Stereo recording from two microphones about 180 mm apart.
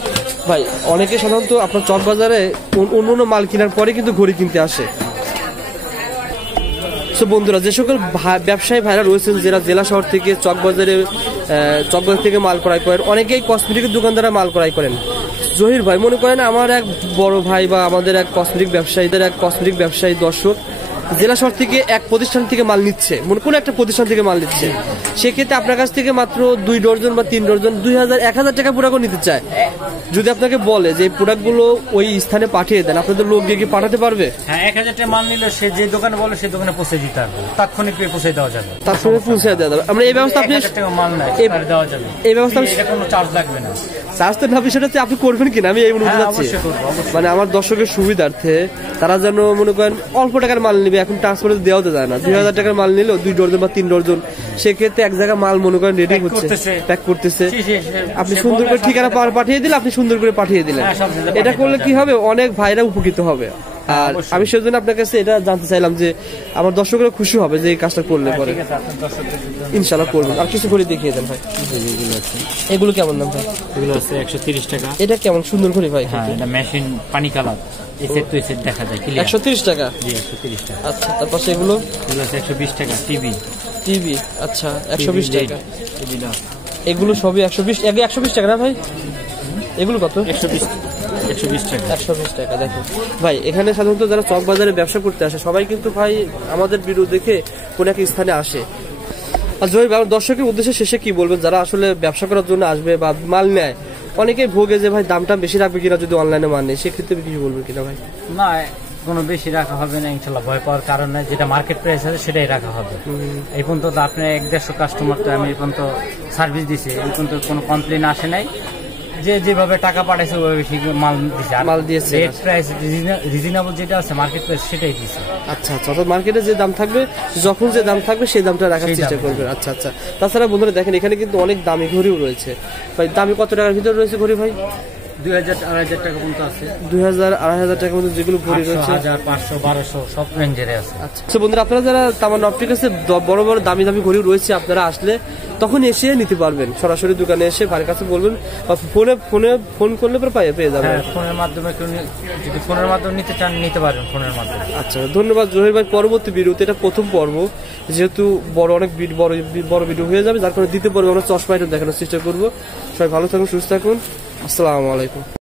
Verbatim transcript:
ভাই অনেকে সাধারণত আপনার চকবাজারে অন্য অন্য মাল কেনার পরে কিন্তু ঘড়ি কিনতে আসে। তো বন্ধুরা, যে সকল ব্যবসায়ী ভাইরা রয়েছেন যারা জেলা শহর থেকে চকবাজারে চকবাজার থেকে মাল ক্রয় করেন, অনেকেই কসমেটিকের দোকানদারা মাল ক্রয় করেন। জহির ভাই মনে করেন আমার এক বড় ভাই বা আমাদের এক কসমেটিক ব্যবসায়ীদের এক কসমেটিক ব্যবসায়ী দর্শক জেলা শহর থেকে এক প্রতিষ্ঠান থেকে মাল নিচ্ছে, মনে কোন একটা প্রতিষ্ঠান থেকে মাল নিচ্ছে, সেক্ষেত্রে আপনার কাছ থেকে মাত্র দুই ডর্জন বা তিন ডর্জন দুই হাজার এক হাজার টাকা প্রোডাক্ট নিতে চায়। যদি আপনাকে বলে যে এই প্রোডাক্টগুলো ওই স্থানে পাঠিয়ে দেন, আপনাদের লোক গিয়ে পাঠাতে পারবে? হ্যাঁ, এক হাজার টাকা মাল নিলে সে যে দোকানে বলে সেই দোকানে পৌঁছে দিতে পারবে, তাৎক্ষণিক পৌঁছে দেওয়া যাবে, তাৎক্ষণিক পৌঁছে দেওয়া যাবে। আমরা এই ব্যবস্থা আপনি মাল নাই দেওয়া যাবে, এই ব্যবস্থা কোনো চার্জ লাগবে না। চার্জ তো না, বিষয়টা হচ্ছে আপনি করবেন কিনা আমি এই অনুরোধ যাচ্ছি, মানে আমার দর্শকের সুবিধার্থে তারা যেন মনে করেন অল্প টাকার মাল নিবে, এখন ট্রান্সপোর্টে দেওয়া যায় না, দুই হাজার টাকার মাল নিলেও দুই ডর্জন বা তিন ডর্জন, সেক্ষেত্রে এক জায়গায় মাল মনে করেন রেডি হচ্ছে, প্যাক করতেছে, আপনি সুন্দর করে ঠিকানা পাঠিয়ে দিলে আপনি সুন্দর করে পাঠিয়ে দিলেন, এটা করলে কি হবে অনেক ভাইরা উপকৃত হবে। আর আমি সেজন্য আপনার কাছে এটা জানতে চাইলাম যে আমার দর্শকরা খুশি হবে যে এই কাজটা করলে পরে ইনশাআল্লাহ করবেন। আর কিছু করে দেখিয়ে দেন ভাই, এগুলো কেমন দাম ভাই? এগুলো আছে একশো তিরিশ টাকা। এটা কেমন সুন্দর করে ভাই? হ্যাঁ, এটা মেশিন পানি কালার, এই সেট তো এই সেট দেখা যায় ক্লিয়ার। একশো তিরিশ টাকা? জি একশো তিরিশ টাকা। আচ্ছা, তারপর এগুলো এগুলো আছে একশো বিশ টাকা। টিভি টিভি আচ্ছা একশো বিশ টাকা। এগুলো সবই একশো বিশ একশো বিশ টাকা না ভাই? এগুলো কত? একশো বিশ একশো বিশ টাকা। একশো বিশ টাকা। দেখো ভাই, এখানে সাধারণত যারা চক বাজারে ব্যবসা করতে আসে সবাই কিন্তু ভাই আমাদের ভিডিও দেখে কোন এক স্থানে আসে। আর জয় ভাই, দর্শকের উদ্দেশ্যে শেষে কি বলবেন যারা আসলে ব্যবসা করার জন্য আসবে বা মাল নেয়, অনেকেই ভোগে যে ভাই দামটা বেশি রাখবে কিনা যদি অনলাইনে মাল নেয়, সেক্ষেত্রে কিছু বলবেন কিনা ভাই? না, কোনো বেশি রাখা হবে না ইনশাল্লাহ, ভয় পাওয়ার কারণ নাই, যেটা মার্কেট প্রাইস আছে সেটাই রাখা হবে। এই পর্যন্ত তো আপনার এক দেড়শো কাস্টমার তো আমি এই পর্যন্ত সার্ভিস দিছি, এই পর্যন্ত কোনো কমপ্লেন আসে নাই, যে যেভাবে টাকা পাঠাইছে ওইভাবে মাল দিছে, মাল দিয়েছে, রেট প্রাইস রিজনেবল যেটা আছে মার্কেট প্রাইস সেটাই দিছে। আচ্ছা আচ্ছা, অর্থাৎ মার্কেটে যে দাম থাকবে যখন যে দাম থাকবে সেই দামটা রাখার চেষ্টা করবে। আচ্ছা আচ্ছা। তাছাড়া বন্ধুরা দেখেন এখানে কিন্তু অনেক দামি ঘড়িও রয়েছে ভাই। দামি কত টাকার ভিতরে রয়েছে ঘড়ি ভাই? দুই হাজার আড়াই হাজার টাকা পর্যন্ত আছে। দুই হাজার আড়াই হাজার টাকা পর্যন্ত যেগুলো ঘড়ি রয়েছে, হাজার পাঁচশো বারোশো সব রেঞ্জের আছে। আচ্ছা বন্ধুরা, আপনারা যারা তামান অপটিক্যালসে বড় বড় দামি দামি ঘড়ি রয়েছে, আপনারা আসলে তখন এসে নিতে পারবেন, সরাসরি দোকানে এসে ভাইয়ের কাছে বলবেন বা ফোনে ফোনে ফোন করলে পরে পাইয়ে পেয়ে যাবেন। ফোনের মাধ্যমে যদি ফোনের মাধ্যমে নিতে চান নিতে পারবেন ফোনের মাধ্যমে। আচ্ছা, ধন্যবাদ জহির ভাই। পরবর্তী ভিডিওতে, এটা প্রথম পর্ব যেহেতু বড় অনেক বড় বড় ভিডিও হয়ে যাবে, যার কারণে দ্বিতীয় পর্বে আমরা চশমা আইটেম দেখানোর চেষ্টা করবো। সবাই ভালো থাকুন, সুস্থ থাকুন, আসসালামু আলাইকুম।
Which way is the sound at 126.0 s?
Centre (ahead or behind).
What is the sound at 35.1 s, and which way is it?
A man's voice, 20° left (ahead or behind).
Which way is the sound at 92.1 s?
Centre (ahead or behind).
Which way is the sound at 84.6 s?
5° left (ahead or behind).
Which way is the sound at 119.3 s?
20° left (ahead or behind).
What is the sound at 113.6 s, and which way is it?
A man's voice, 15° left (ahead or behind).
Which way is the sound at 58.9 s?
5° right (ahead or behind).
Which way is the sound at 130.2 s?
5° left (ahead or behind).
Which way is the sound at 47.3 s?
5° right (ahead or behind).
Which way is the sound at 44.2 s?
10° right (ahead or behind).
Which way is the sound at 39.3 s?
10° right (ahead or behind).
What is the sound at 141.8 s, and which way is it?
Speech, 5° right (ahead or behind).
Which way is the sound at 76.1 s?
10° right (ahead or behind).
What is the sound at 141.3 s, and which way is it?
Speech, 5° right (ahead or behind).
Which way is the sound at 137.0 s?
Centre (ahead or behind).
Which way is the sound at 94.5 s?
10° right (ahead or behind).